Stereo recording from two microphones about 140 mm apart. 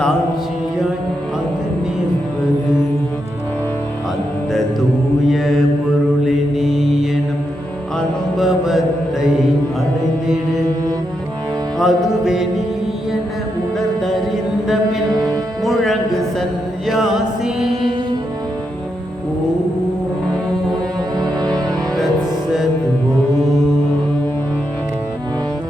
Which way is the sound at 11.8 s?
Centre (ahead or behind).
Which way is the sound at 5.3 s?
Centre (ahead or behind).